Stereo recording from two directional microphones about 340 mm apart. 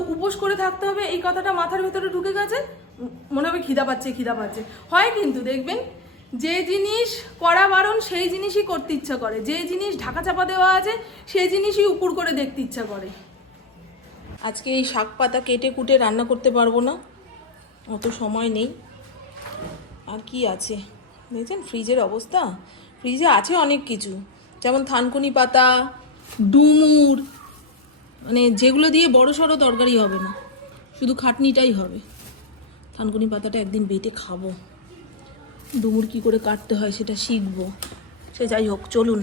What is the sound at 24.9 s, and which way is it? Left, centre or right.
A woman's voice, centre.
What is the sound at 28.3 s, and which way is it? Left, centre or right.
A woman's voice, centre.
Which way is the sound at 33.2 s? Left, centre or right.
Centre.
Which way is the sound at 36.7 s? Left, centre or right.
Centre.